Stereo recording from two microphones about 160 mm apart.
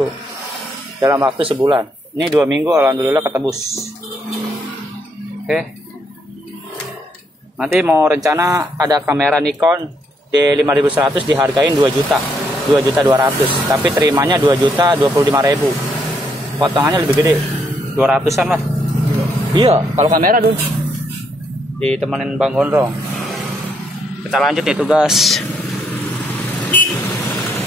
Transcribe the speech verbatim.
dalam waktu sebulan. Ini dua minggu alhamdulillah ketebus. Oke. Nanti mau rencana ada kamera Nikon D lima ribu seratus dihargain dua juta. dua juta dua ratus, tapi terimanya dua juta dua puluh lima ribu. Potongannya lebih gede. dua ratusan lah. Iya, kalau kamera dulu ditemenin Bang Gondrong. Kita lanjut nih tugas.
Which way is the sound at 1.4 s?
35° right (ahead or behind).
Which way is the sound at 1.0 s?
20° right (ahead or behind).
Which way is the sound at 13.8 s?
25° right (ahead or behind).